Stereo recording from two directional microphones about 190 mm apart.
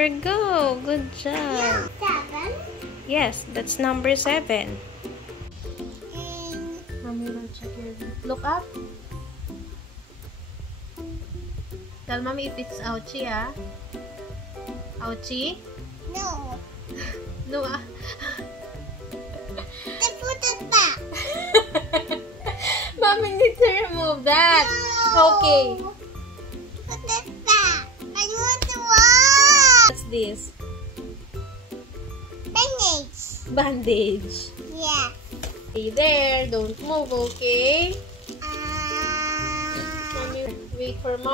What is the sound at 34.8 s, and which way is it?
Music, 15° right (ahead or behind).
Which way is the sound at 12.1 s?
5° left (ahead or behind).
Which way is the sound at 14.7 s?
5° left (ahead or behind).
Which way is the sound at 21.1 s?
10° left (ahead or behind).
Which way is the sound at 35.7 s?
25° left (ahead or behind).